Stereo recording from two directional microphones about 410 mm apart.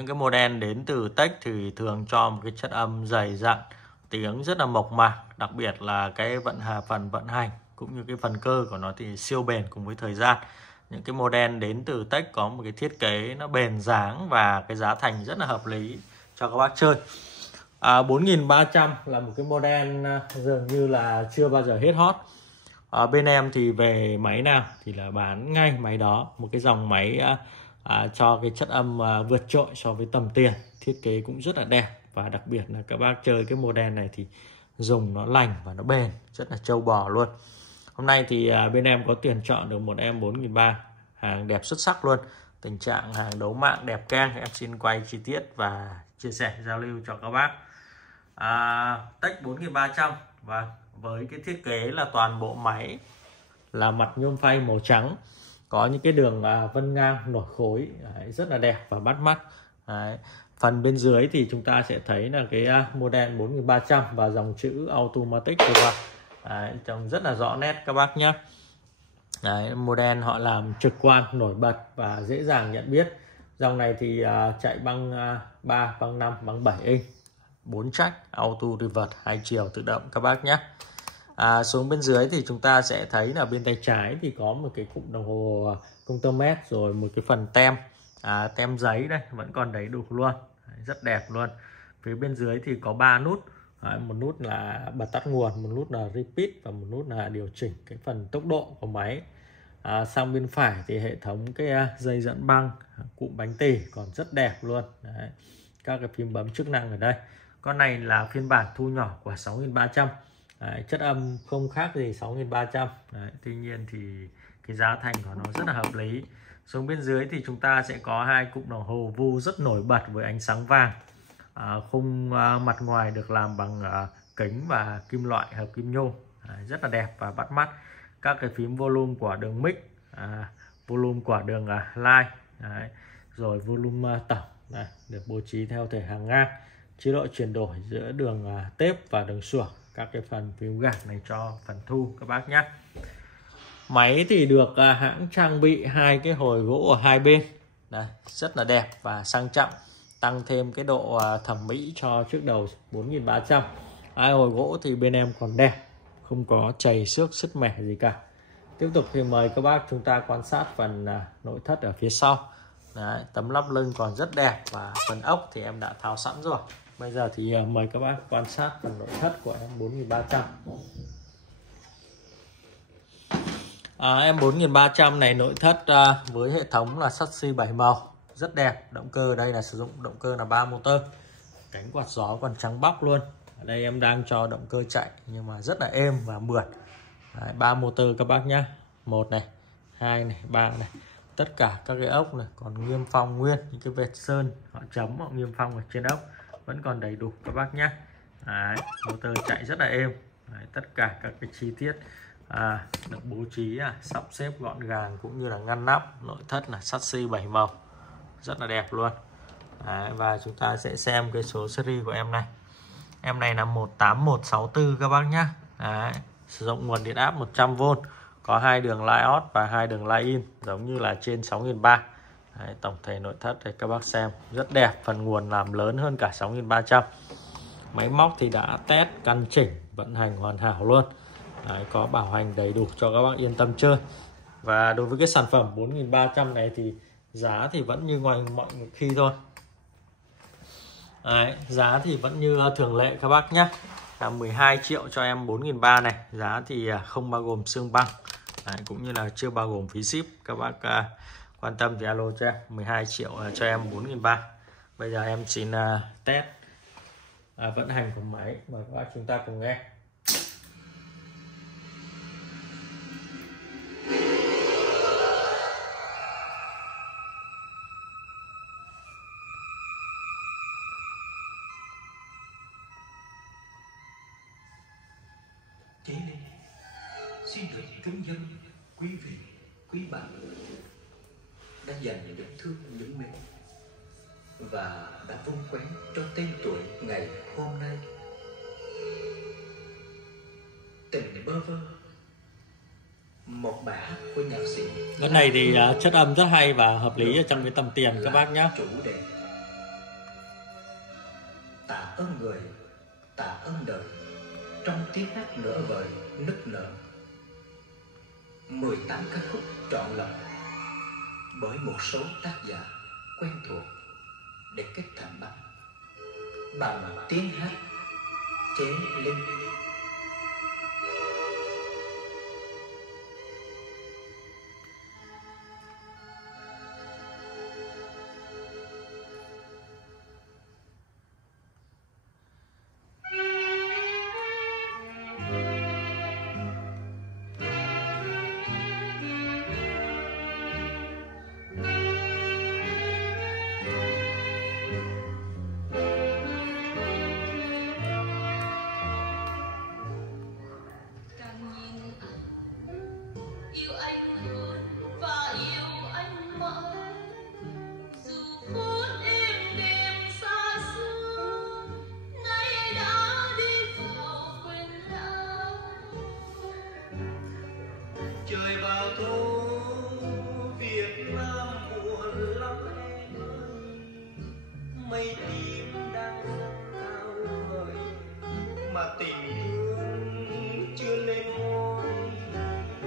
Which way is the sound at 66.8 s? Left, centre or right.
Centre.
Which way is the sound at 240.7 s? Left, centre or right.
Centre.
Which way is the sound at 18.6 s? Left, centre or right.
Centre.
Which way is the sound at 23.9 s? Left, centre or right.
Centre.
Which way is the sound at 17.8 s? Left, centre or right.
Centre.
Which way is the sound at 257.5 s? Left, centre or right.
Centre.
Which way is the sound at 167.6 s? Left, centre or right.
Centre.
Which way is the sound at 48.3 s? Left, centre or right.
Centre.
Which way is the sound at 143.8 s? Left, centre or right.
Centre.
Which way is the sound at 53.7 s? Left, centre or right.
Centre.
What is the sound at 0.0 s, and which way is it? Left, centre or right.
Speech, centre.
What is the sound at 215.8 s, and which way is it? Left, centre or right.
Speech, centre.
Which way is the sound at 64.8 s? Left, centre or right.
Left.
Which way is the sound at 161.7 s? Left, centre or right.
Centre.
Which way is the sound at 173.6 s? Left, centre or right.
Centre.